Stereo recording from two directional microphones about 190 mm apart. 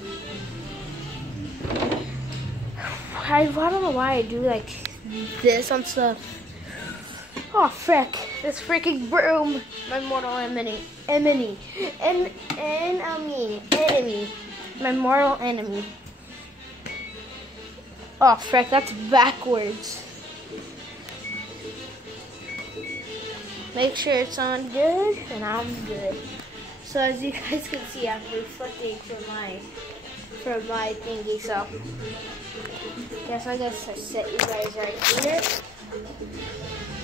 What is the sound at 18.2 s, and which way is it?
Speech, 20° right (ahead or behind).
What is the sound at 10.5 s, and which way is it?
Speech, 10° right (ahead or behind).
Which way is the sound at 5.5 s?
50° right (ahead or behind).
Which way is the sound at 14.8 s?
10° right (ahead or behind).